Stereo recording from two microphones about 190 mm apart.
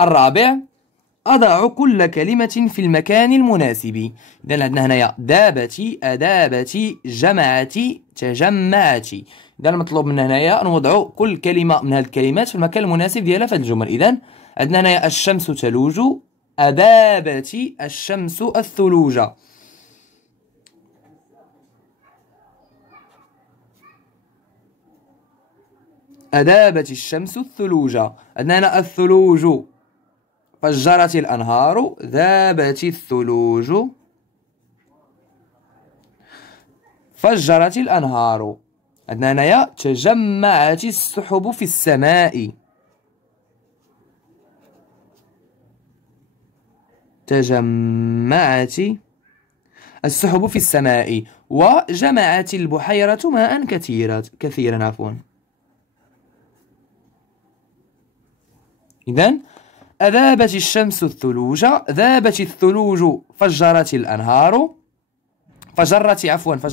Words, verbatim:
الرابع أضع كل كلمة في المكان المناسب. إذن عندنا هنايا دابتي، أدابتي، جمعتي، تجمعتي. إذن المطلوب منا هنايا نوضع كل كلمة من هذه الكلمات في المكان المناسب ديالها في هذه الجمل. إذن عندنا هنايا الشمس تلوج، أذابتي الشمس الثلوج. أذابت الشمس الثلوج. عندنا هنا الثلوج، فجرت الأنهار، ذابت الثلوج، فجرت الأنهار. عندنا هنايا تجمعت السحب في السماء، تجمعت السحب في السماء. وجمعت البحيرة ماء كثيرا كثيرا عفوا. إذن أذابت الشمس الثلوج، ذابت الثلوج، فجرت الأنهار، فجرت عفوا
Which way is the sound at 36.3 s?
55° left (ahead or behind).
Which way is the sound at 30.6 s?
50° left (ahead or behind).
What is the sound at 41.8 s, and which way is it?
Speech, 50° left (ahead or behind).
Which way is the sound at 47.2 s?
50° left (ahead or behind).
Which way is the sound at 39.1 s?
40° left (ahead or behind).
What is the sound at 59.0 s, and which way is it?
Speech, 35° left (ahead or behind).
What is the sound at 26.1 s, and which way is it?
Speech, 50° left (ahead or behind).